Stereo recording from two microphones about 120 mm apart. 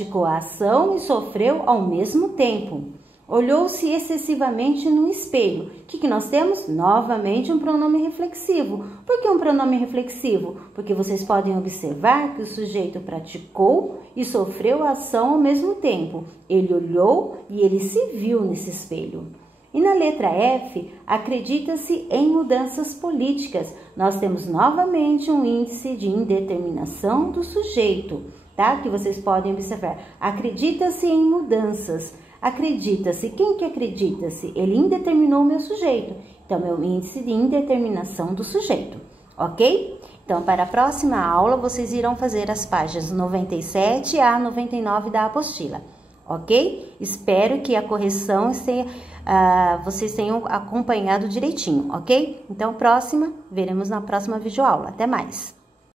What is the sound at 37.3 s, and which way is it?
A woman's voice, 15° right (ahead or behind).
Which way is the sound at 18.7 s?
15° right (ahead or behind).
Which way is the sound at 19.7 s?
15° right (ahead or behind).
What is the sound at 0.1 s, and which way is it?
A woman's voice, 15° right (ahead or behind).